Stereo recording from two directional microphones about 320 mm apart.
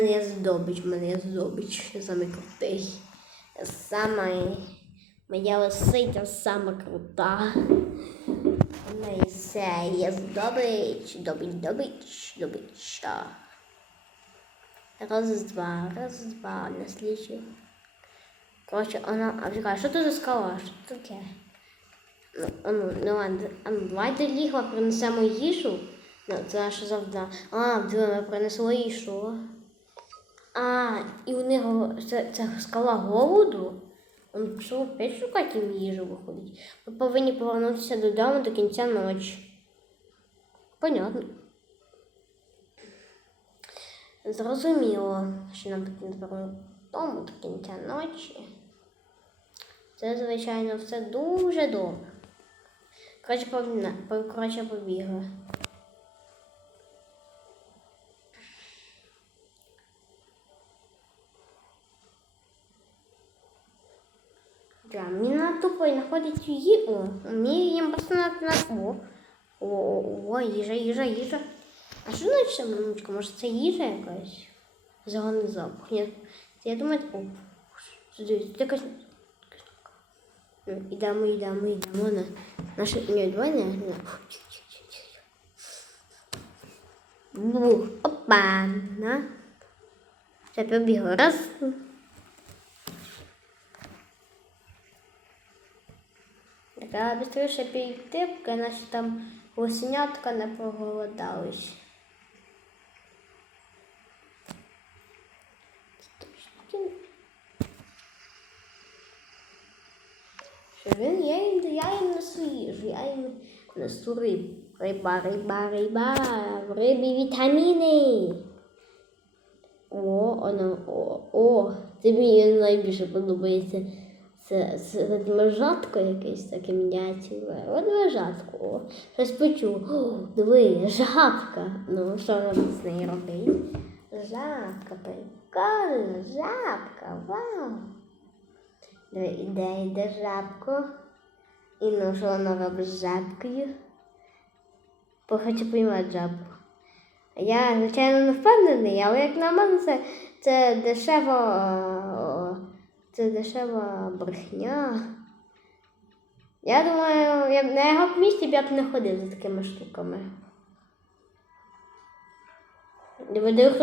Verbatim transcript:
У мене є здобич, у мене є здобич. Я самий крутий. Я самий... Моя лисиця сама крута. У неї все є здобич, добич, добич, добич. Раз, два, раз, два, на слідчий. Коротше, вона, а вже що ти за скала? Що це таке? А ну, ну ладно, а ну, давайте лігва принесемо їжу. Ну, це наше завдання. А, ми принесли їжу. А, і у них це, це скала голоду. Он пішов опять шукати їм їжу виходить. Ми повинні повернутися додому до кінця ночі. Понятно. Зрозуміло, що нам потрібно повернути додому до кінця ночі. Це, звичайно, все дуже добре. Коротше, побігла. Коротше, побігла. Да, мені на тупо знаходить її. О, мені їм просто на о. О, о, о, їжа, їжа, їжа. А що значить минутка? Може це їжа якась? Зелений запах. Ні. Я думаю, о, дивіться, це якась... Ідемо, ідемо, ідемо на наші... Ні, давай не. Бух, опа, на. Все, побігла. Раз. Треба швидше піти, поки наші там лисенятка не проголодались. Що він, я їм, я їм несу їжу, я їм несу риб. Риба, риба, риба, в рибі вітаміни. О, воно, о, о, це мені найбільше подобається. Це, це ведмежатко якесь таке мініатюрне. Ведмежатко. О, щось почув. О, диви, жабка. Ну, що робить з нею робить? Жабка, прикольно, жабка, вау. Диви, іде, іде жабко. І ну, що вона робить з жабкою? Хочу поймати жабку. Я, звичайно, не впевнений, але як на мене, це, це дешево... Це дешева брехня. Я думаю, я б на його місці б я б не ходив за такими штуками.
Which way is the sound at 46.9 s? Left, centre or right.
Centre.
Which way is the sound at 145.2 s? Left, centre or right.
Centre.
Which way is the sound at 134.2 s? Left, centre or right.
Centre.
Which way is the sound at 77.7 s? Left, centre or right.
Centre.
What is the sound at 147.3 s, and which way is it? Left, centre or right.
A woman's voice, centre.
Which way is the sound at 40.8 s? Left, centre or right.
Centre.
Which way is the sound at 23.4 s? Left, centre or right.
Centre.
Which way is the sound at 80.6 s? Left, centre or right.
Centre.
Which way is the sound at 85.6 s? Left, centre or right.
Centre.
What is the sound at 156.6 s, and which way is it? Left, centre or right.
A woman's voice, centre.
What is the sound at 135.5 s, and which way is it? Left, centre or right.
A child's voice, centre.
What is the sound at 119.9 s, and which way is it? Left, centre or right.
A woman's voice, centre.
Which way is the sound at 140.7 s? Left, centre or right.
Centre.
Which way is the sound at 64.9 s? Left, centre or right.
Centre.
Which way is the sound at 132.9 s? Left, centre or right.
Centre.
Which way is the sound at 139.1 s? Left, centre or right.
Centre.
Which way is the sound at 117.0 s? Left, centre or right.
Centre.